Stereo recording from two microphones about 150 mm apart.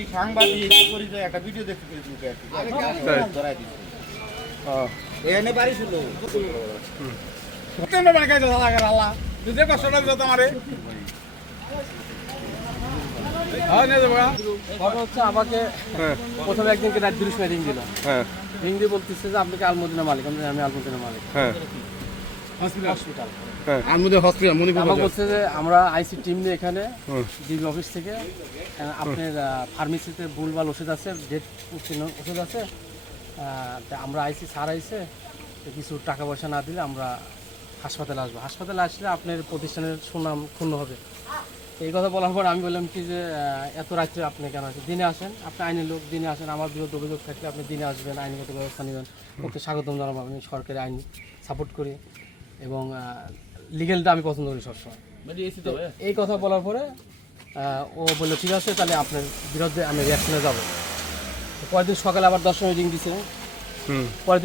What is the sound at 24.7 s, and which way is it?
Speech, 20° left (ahead or behind).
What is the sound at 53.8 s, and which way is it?
Speech, 15° left (ahead or behind).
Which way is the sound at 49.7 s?
20° left (ahead or behind).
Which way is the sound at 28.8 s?
5° left (ahead or behind).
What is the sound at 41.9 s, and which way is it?
Speech, 15° left (ahead or behind).